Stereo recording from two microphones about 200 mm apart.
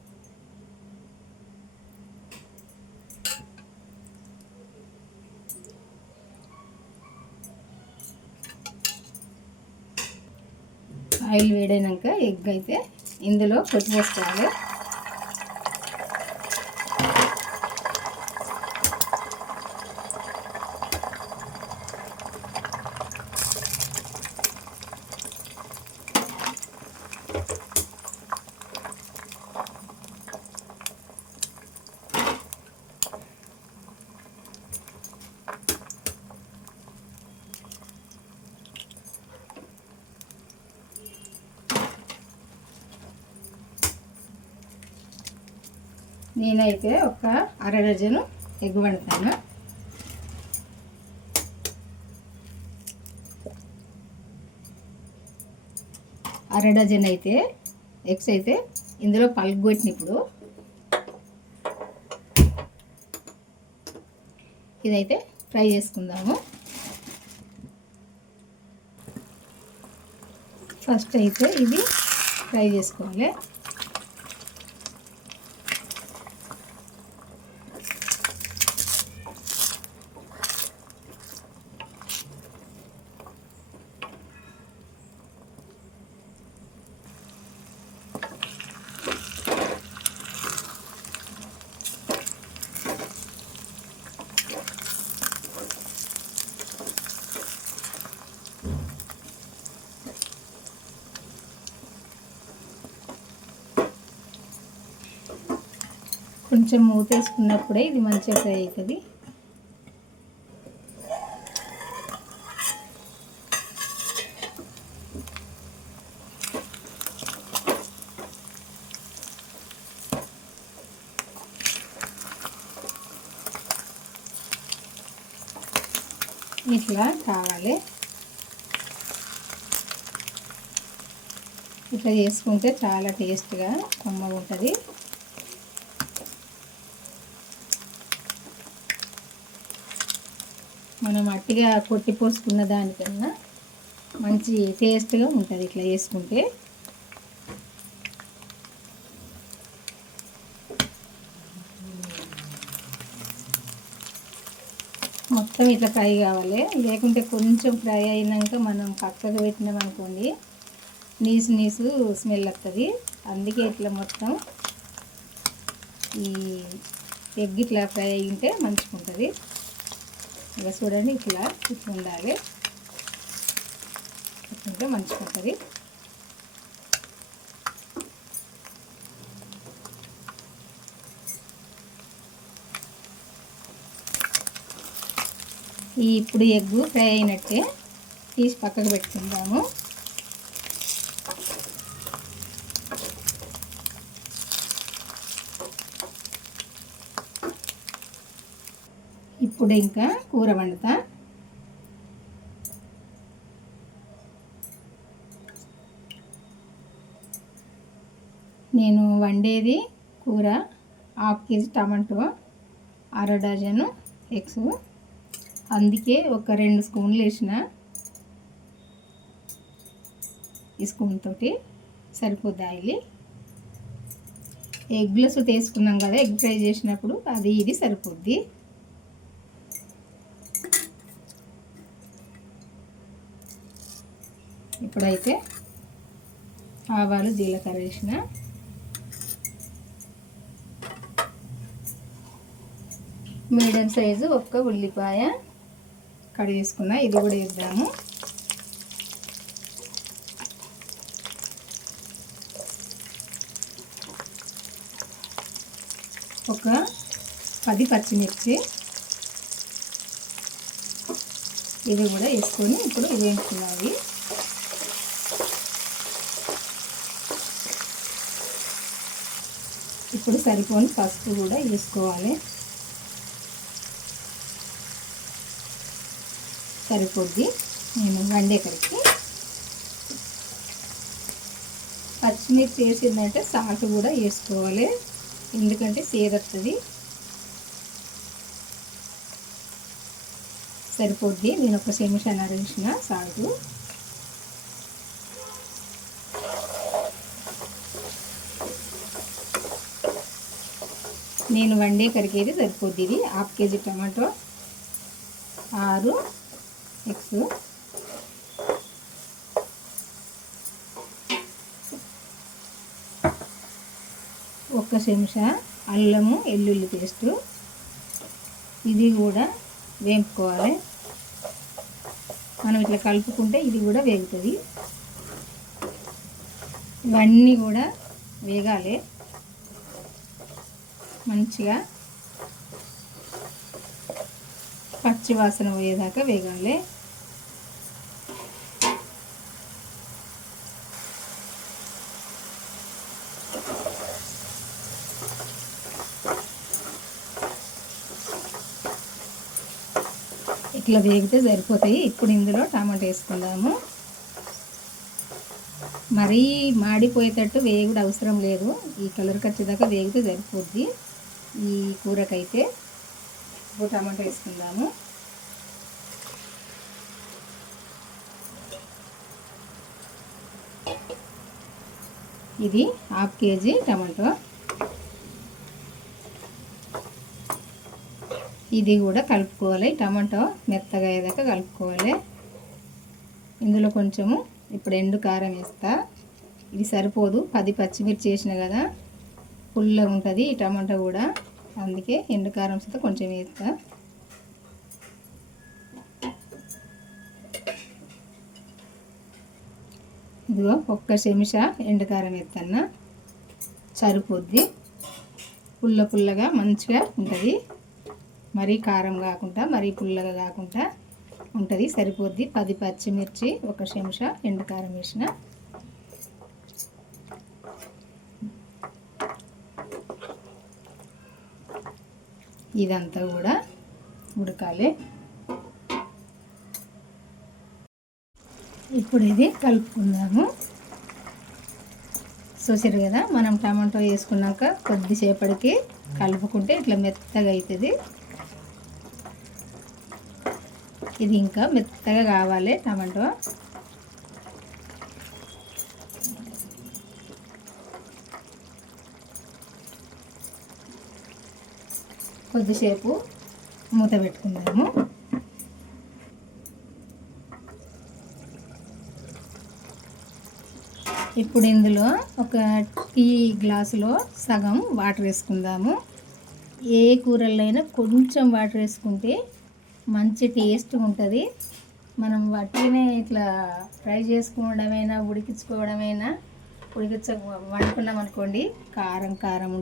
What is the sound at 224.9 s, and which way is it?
A woman's voice, 40° left (ahead or behind).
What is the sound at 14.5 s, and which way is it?
Water, 5° right (ahead or behind).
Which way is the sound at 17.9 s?
5° right (ahead or behind).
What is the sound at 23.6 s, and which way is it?
Stir, 10° right (ahead or behind).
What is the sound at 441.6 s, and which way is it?
Speech, 35° left (ahead or behind).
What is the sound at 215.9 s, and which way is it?
A woman's voice, 35° left (ahead or behind).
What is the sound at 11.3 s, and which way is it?
Speech, 30° left (ahead or behind).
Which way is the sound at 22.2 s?
10° right (ahead or behind).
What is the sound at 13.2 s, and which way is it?
Speech, 90° left.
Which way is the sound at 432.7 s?
35° left (ahead or behind).